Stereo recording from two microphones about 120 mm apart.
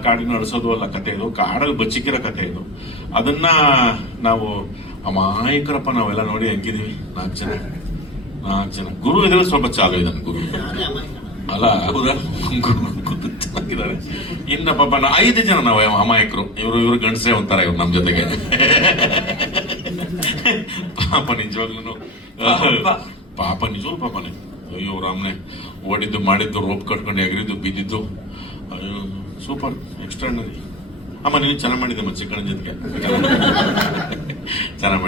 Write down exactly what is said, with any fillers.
ಕಾಡಿನ ನಡೆಸೋದು ಅಲ್ಲ ಕತೆ ಇದು, ಕಾಡಲ್ಲಿ ಬಚ್ಚಿಕ್ಕಿರೋ ಕತೆ ಇದು. ಅದನ್ನ ನಾವು ಅಮಾಯಕರಪ್ಪ ನಾವೆಲ್ಲ ನೋಡಿ ಹಂಗಿದೀವಿ. ನಾಲ್ಕು ಜನ ನಾಲ್ಕು ಜನ ಗುರು ಇದ್ರೆ ಸ್ವಲ್ಪ ಚಾಲು ಇದ್ದಾನೆ ಗುರು ಅಲ್ಲ, ಹೌದಾ? ಗುರು ಚೆನ್ನಾಗಿದ್ದಾರೆ. ಇನ್ನ ಪಾಪ ನಾ ಐದು ಜನ ನಾವು ಅಮಾಯಕರು. ಇವರು ಇವರು ಗಂಡಸ್ರೆ ಒಂಥರ ಇವ್ರು ನಮ್ ಜೊತೆಗೆ ಪಾಪ ನಿಜವಾಗ್ಲೂ ಪಾಪ ನಿಜವಾಗ್ಲು ಪಾಪನೇ. ಅಯ್ಯೋ ರಾಮನೆ, ಓಡಿದ್ದು ಮಾಡಿದ್ದು, ರೋಪ್ ಕಟ್ಕೊಂಡು ಎಗರಿದ್ದು ಬಿದ್ದಿದ್ದು, ಅಯ್ಯೋ ಸೂಪರ್ ಎಕ್ಸ್ಟ್ರಾರ್ಡಿನರಿ. ಅಮ್ಮ ನೀನು ಚೆನ್ನಾಗಿ ಮಾಡಿದ್ದೆ ಚಿಕ್ಕಣ್ಣ ಜೊತೆಗೆ ಚೆನ್ನಾಗಿ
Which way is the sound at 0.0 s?
50° left (ahead or behind).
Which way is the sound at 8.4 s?
50° left (ahead or behind).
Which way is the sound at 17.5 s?
50° left (ahead or behind).